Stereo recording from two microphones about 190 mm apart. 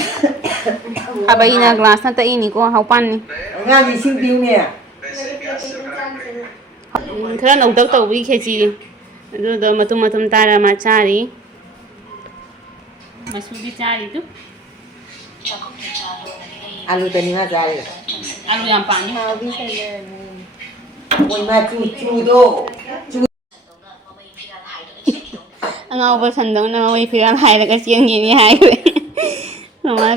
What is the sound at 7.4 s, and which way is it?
Speech, 40° right (ahead or behind).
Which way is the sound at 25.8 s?
35° right (ahead or behind).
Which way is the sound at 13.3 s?
30° right (ahead or behind).